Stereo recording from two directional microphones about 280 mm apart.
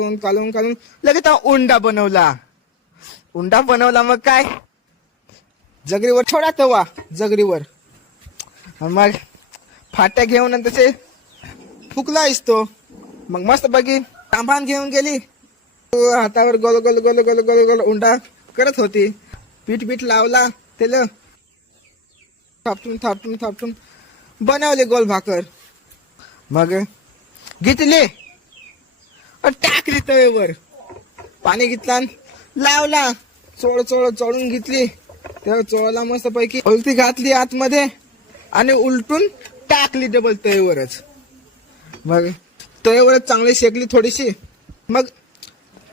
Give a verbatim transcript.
कालून कालून लगेच उंडा बनवला. उंडा बनवला मग काय जगरीवर थोडा तवा जगरीवर मग फाट्या घेऊन तसे फुकला असतो. मग मस्त बघी तांबान घेऊन गेली हातावर गोल गोल गोल गोल गोल गोल उंडा करत होती. पीठ पीठ लावला त्याला थापटून थापटून थापटून बनवले गोल भाकर. मग घेतले टाकली तव्यावर पाणी घेतला लावला चोळ चोळ चोळून घेतली. तेव्हा चोळला मस्त पैकी उलटी घातली आतमध्ये आणि उलटून टाकली डबल तव्यावरच. मग तव्यावरच चांगली शेकली थोडीशी. मग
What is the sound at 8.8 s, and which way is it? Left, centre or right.
Speech, left.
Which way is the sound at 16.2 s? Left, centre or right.
Left.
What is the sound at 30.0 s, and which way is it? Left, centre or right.
Speech, left.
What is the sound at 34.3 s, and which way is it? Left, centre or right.
Speech, left.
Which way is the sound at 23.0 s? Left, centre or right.
Centre.